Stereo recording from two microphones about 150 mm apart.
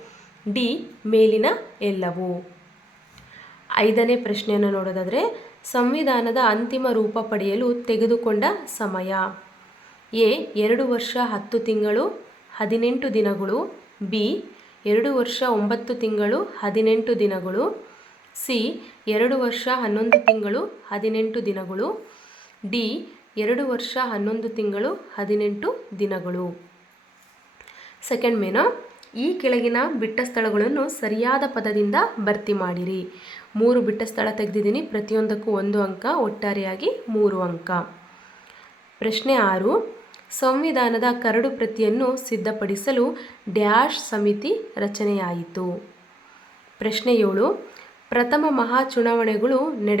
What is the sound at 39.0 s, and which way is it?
A woman's voice, 35° left (ahead or behind).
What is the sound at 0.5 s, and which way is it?
A woman's voice, 45° left (ahead or behind).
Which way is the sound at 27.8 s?
40° left (ahead or behind).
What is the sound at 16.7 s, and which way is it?
A woman's voice, 35° left (ahead or behind).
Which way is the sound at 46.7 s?
35° left (ahead or behind).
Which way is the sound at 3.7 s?
45° left (ahead or behind).